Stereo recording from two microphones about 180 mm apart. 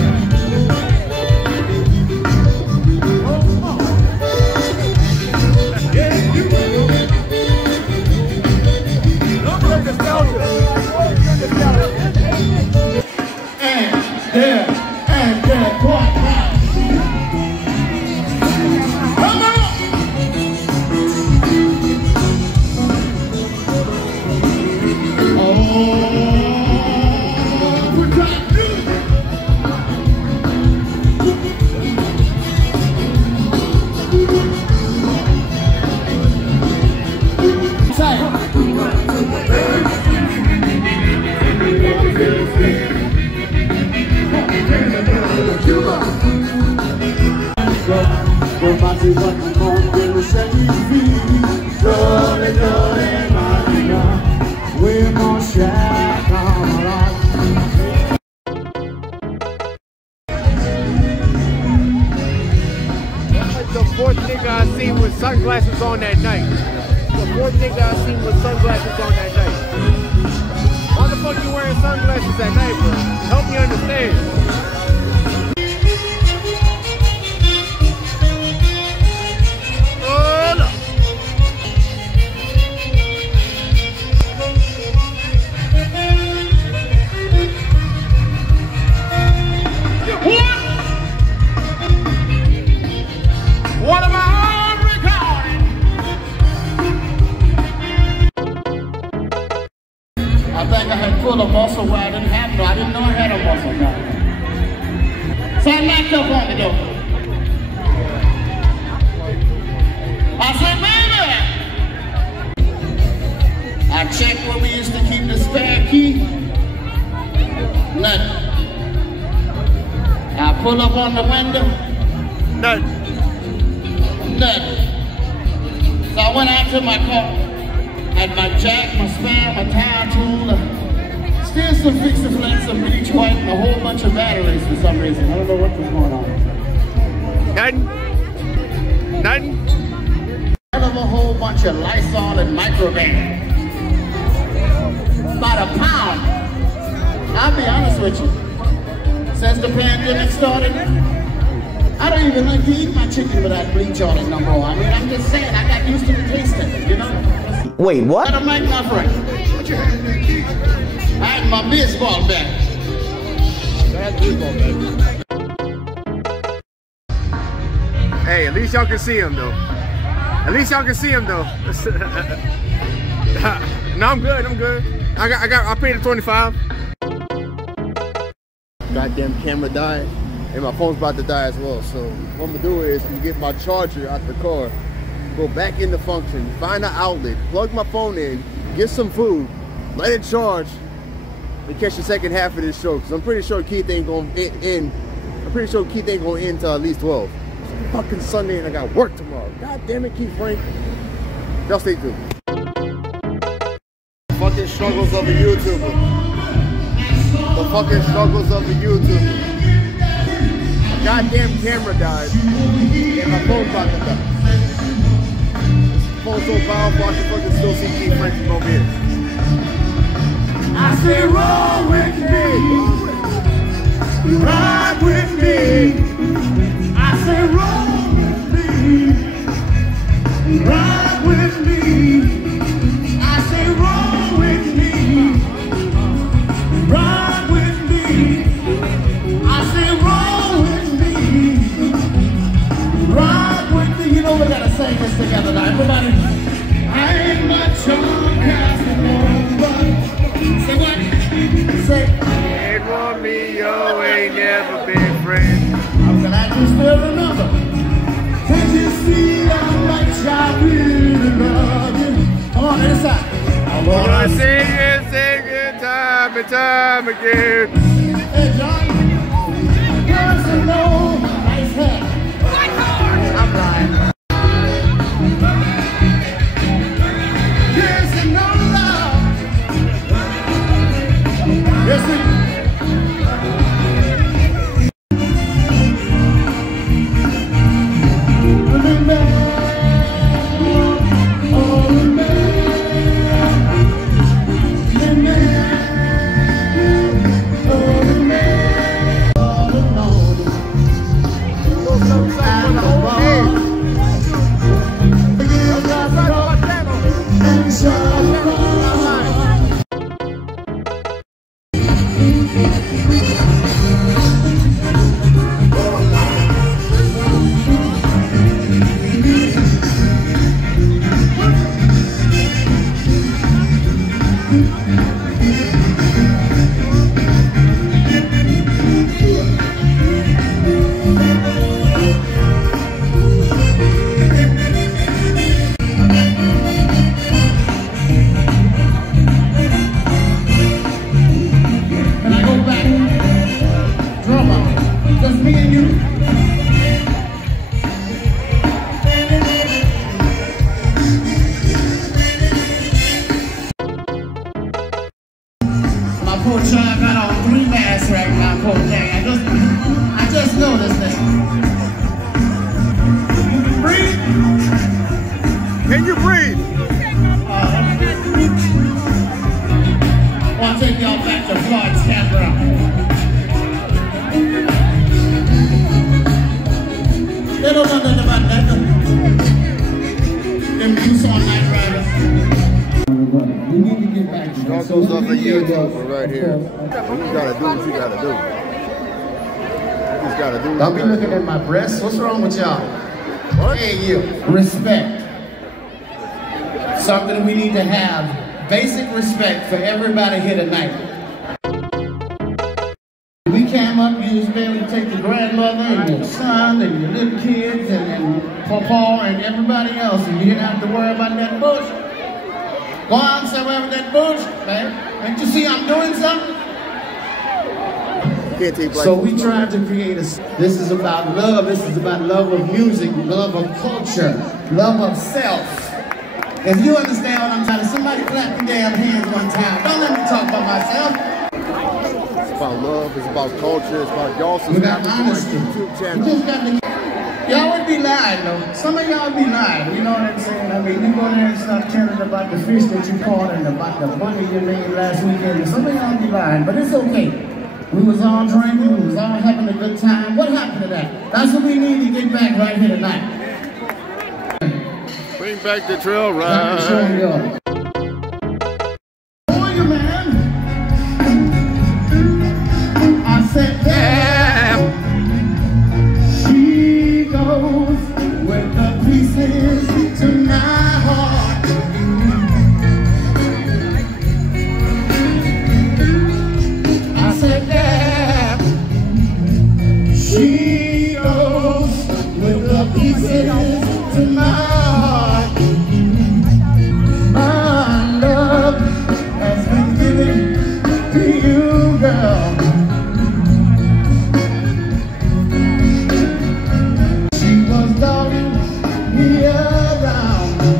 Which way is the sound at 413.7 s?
10° left (ahead or behind).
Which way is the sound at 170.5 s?
25° left (ahead or behind).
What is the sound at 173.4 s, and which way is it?
Speech, centre (ahead or behind).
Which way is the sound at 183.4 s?
25° left (ahead or behind).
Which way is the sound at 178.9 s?
30° left (ahead or behind).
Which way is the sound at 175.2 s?
5° right (ahead or behind).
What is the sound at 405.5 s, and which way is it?
Speech, 10° left (ahead or behind).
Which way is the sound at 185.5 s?
25° left (ahead or behind).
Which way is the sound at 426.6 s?
15° left (ahead or behind).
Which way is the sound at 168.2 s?
20° left (ahead or behind).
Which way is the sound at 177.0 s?
Centre (ahead or behind).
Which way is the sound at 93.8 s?
10° left (ahead or behind).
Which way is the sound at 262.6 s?
20° left (ahead or behind).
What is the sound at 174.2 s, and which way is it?
Speech, 20° right (ahead or behind).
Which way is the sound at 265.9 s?
5° left (ahead or behind).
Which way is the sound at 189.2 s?
25° left (ahead or behind).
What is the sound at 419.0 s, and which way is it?
A man's voice, 5° right (ahead or behind).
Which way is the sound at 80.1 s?
5° left (ahead or behind).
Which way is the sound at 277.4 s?
85° left.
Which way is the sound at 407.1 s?
10° left (ahead or behind).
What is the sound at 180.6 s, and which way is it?
Speech, 20° left (ahead or behind).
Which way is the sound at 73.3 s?
5° left (ahead or behind).